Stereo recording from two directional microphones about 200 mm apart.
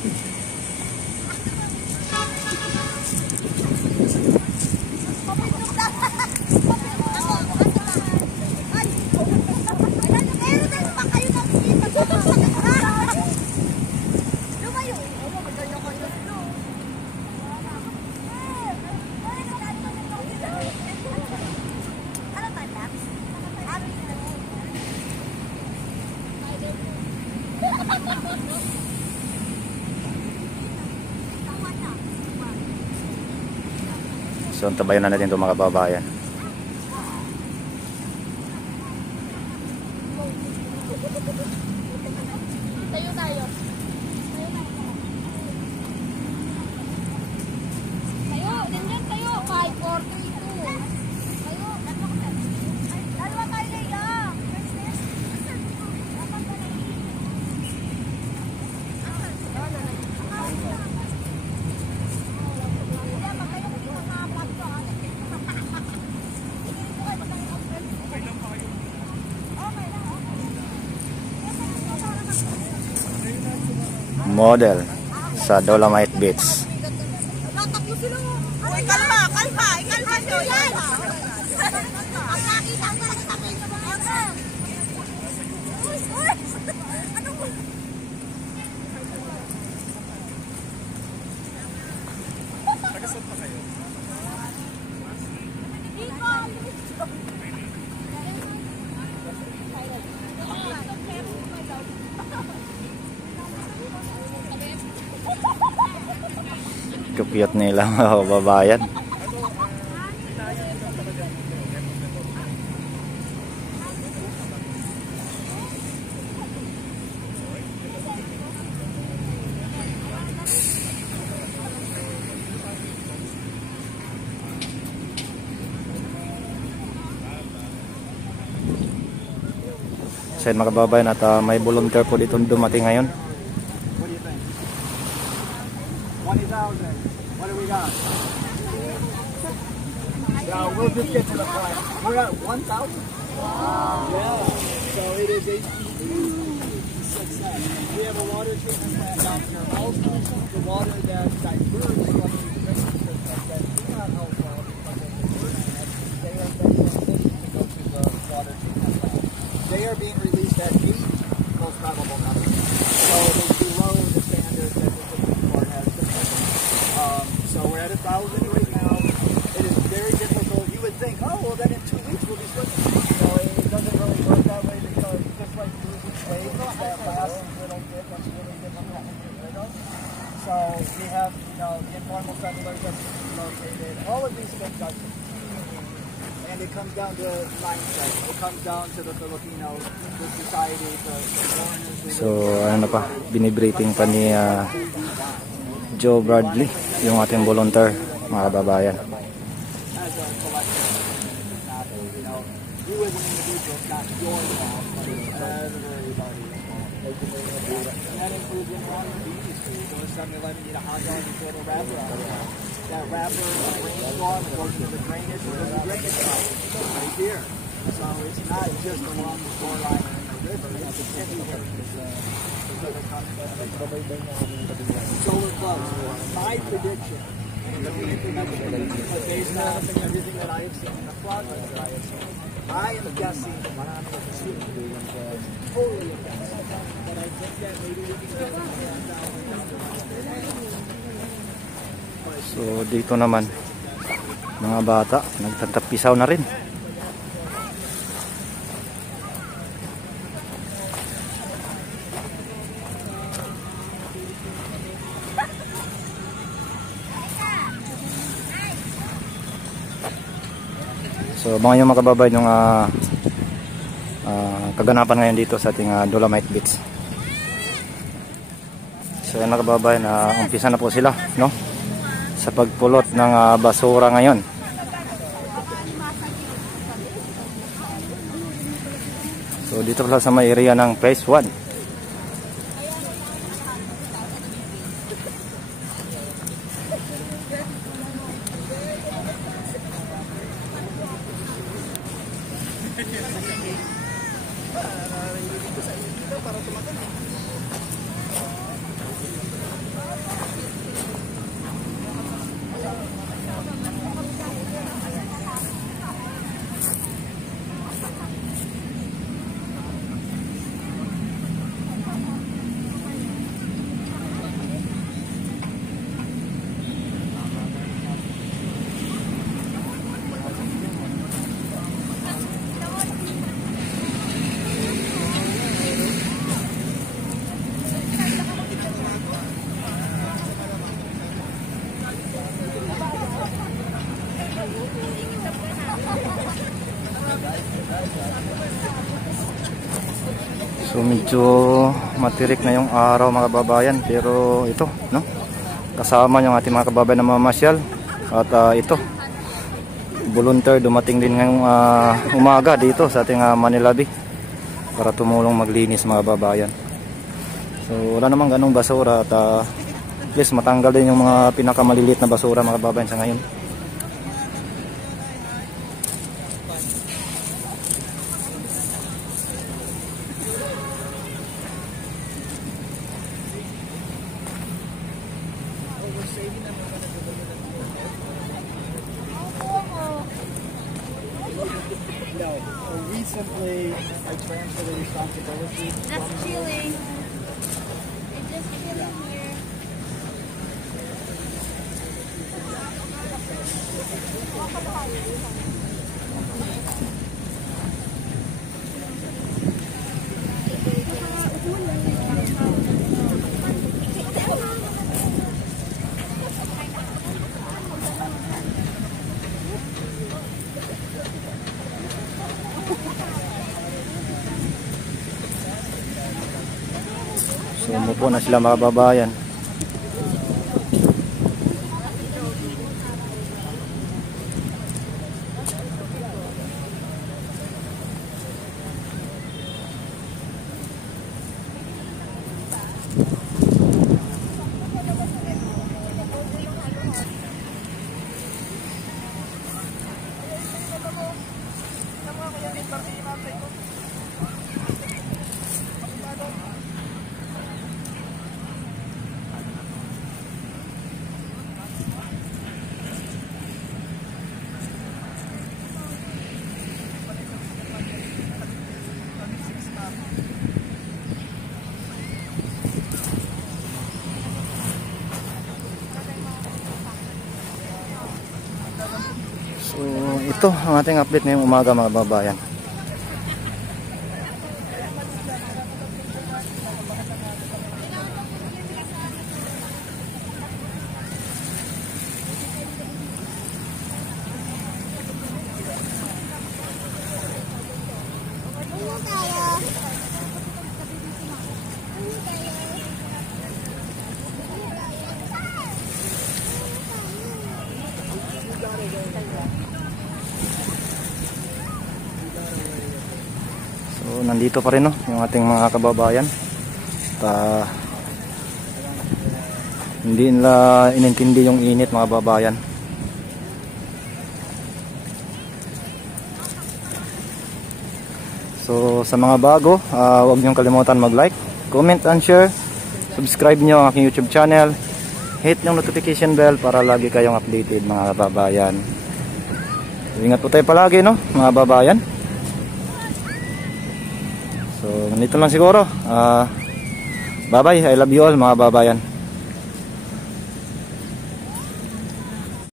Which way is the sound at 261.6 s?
10° left (ahead or behind).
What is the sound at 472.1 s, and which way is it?
Speech, 20° left (ahead or behind).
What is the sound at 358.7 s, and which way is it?
Speech, 10° left (ahead or behind).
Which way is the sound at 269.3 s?
Centre (ahead or behind).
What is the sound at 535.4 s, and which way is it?
Speech, 5° left (ahead or behind).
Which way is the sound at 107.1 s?
Centre (ahead or behind).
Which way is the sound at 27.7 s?
25° right (ahead or behind).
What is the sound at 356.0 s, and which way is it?
Speech, 20° left (ahead or behind).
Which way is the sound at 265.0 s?
Centre (ahead or behind).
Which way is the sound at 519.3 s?
10° left (ahead or behind).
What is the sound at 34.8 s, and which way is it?
Speech, 5° right (ahead or behind).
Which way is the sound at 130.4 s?
5° left (ahead or behind).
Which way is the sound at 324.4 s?
50° right (ahead or behind).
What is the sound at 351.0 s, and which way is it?
Speech, centre (ahead or behind).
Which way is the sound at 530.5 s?
10° left (ahead or behind).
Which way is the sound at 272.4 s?
5° left (ahead or behind).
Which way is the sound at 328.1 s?
50° right (ahead or behind).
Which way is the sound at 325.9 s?
50° right (ahead or behind).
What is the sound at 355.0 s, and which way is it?
Speech, 10° left (ahead or behind).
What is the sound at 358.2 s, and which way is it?
Speech, 20° left (ahead or behind).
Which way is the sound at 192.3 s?
5° left (ahead or behind).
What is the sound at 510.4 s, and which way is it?
Mantra, 10° left (ahead or behind).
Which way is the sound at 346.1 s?
Centre (ahead or behind).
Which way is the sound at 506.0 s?
10° right (ahead or behind).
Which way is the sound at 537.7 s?
Centre (ahead or behind).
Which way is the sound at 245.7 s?
5° left (ahead or behind).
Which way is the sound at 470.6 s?
20° left (ahead or behind).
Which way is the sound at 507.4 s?
15° left (ahead or behind).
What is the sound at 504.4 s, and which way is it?
Speech, 5° left (ahead or behind).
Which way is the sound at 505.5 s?
15° left (ahead or behind).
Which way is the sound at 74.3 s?
Centre (ahead or behind).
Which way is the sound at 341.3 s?
5° left (ahead or behind).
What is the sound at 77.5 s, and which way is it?
Vehicle, 15° left (ahead or behind).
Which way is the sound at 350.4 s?
15° left (ahead or behind).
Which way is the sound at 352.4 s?
Centre (ahead or behind).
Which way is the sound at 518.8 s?
5° right (ahead or behind).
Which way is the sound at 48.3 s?
30° right (ahead or behind).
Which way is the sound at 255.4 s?
5° left (ahead or behind).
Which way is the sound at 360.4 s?
10° left (ahead or behind).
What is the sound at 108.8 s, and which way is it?
Chicken, 30° right (ahead or behind).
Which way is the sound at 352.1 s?
15° left (ahead or behind).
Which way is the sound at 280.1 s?
10° left (ahead or behind).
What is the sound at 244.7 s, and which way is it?
Fowl, 10° left (ahead or behind).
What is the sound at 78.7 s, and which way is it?
Vehicle, centre (ahead or behind).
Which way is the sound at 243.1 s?
Centre (ahead or behind).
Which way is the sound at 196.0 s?
10° left (ahead or behind).